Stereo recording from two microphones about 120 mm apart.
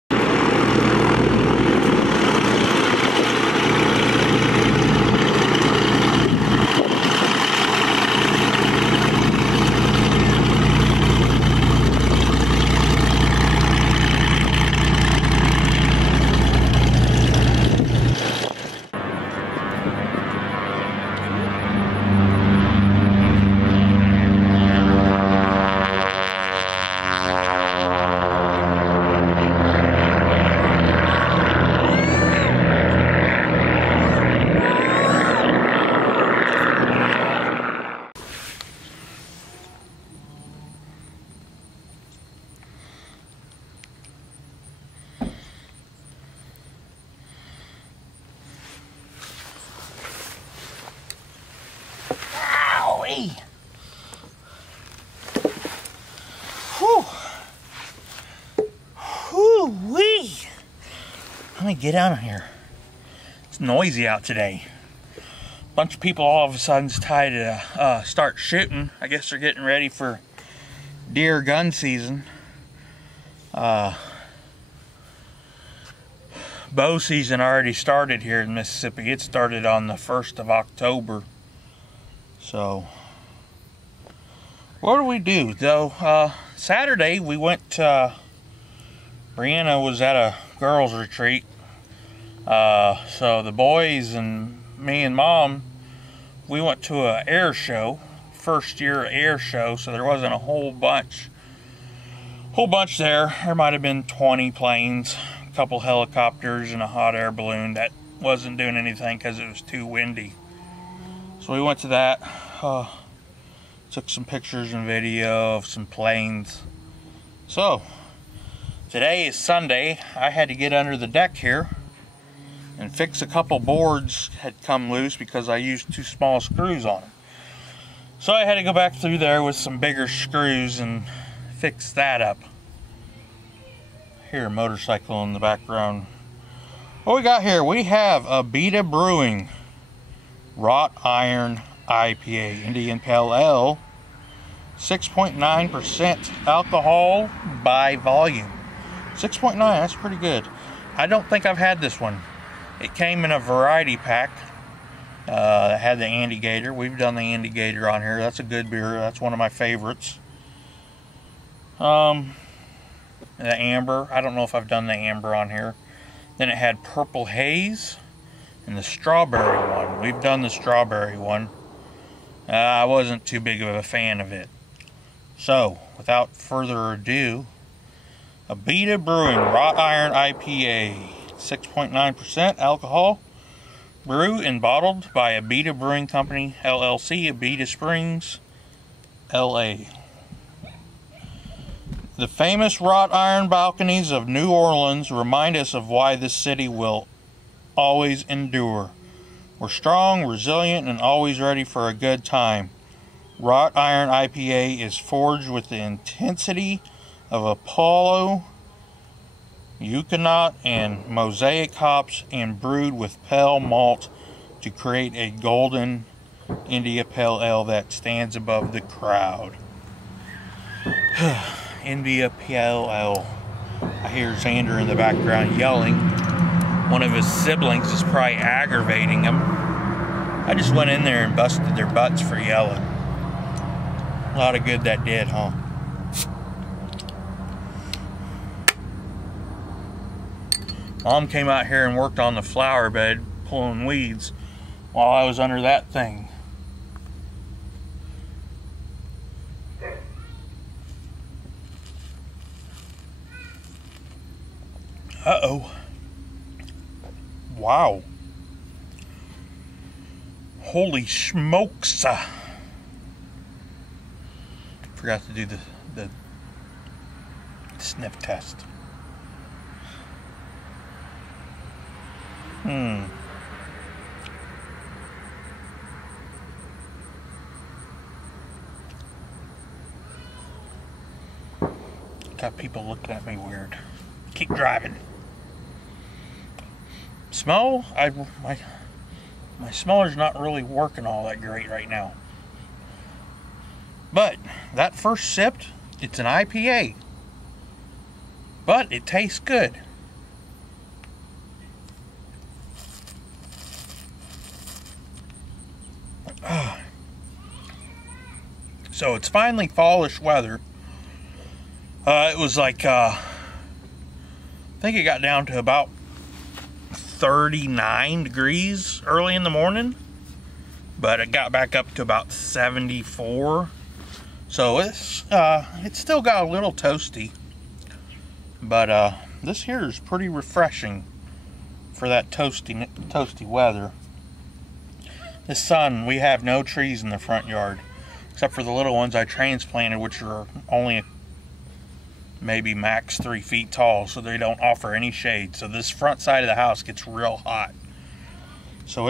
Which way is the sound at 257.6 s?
5° right (ahead or behind).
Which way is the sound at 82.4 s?
5° right (ahead or behind).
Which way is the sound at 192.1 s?
5° right (ahead or behind).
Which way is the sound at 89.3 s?
5° right (ahead or behind).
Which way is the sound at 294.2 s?
5° right (ahead or behind).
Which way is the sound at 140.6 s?
10° right (ahead or behind).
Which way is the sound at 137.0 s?
10° right (ahead or behind).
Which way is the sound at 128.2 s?
5° right (ahead or behind).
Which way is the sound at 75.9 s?
10° right (ahead or behind).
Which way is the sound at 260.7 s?
5° right (ahead or behind).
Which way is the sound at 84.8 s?
10° right (ahead or behind).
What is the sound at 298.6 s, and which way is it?
Speech, 5° right (ahead or behind).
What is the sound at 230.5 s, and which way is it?
Speech, centre (ahead or behind).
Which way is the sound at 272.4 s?
5° right (ahead or behind).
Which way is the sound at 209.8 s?
5° right (ahead or behind).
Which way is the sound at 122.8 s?
5° right (ahead or behind).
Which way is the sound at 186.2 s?
5° right (ahead or behind).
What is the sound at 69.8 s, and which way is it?
Speech, 5° right (ahead or behind).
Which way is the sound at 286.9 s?
5° right (ahead or behind).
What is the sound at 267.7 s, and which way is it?
A man's voice, 5° right (ahead or behind).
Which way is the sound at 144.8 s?
10° right (ahead or behind).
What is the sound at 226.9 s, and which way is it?
Speech, centre (ahead or behind).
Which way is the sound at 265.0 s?
5° right (ahead or behind).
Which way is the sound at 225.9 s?
40° left (ahead or behind).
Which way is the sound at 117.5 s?
10° right (ahead or behind).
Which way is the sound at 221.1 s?
Centre (ahead or behind).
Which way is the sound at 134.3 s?
5° right (ahead or behind).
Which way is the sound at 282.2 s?
5° right (ahead or behind).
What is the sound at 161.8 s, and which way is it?
Speech, 5° right (ahead or behind).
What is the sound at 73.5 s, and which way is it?
Speech, 10° right (ahead or behind).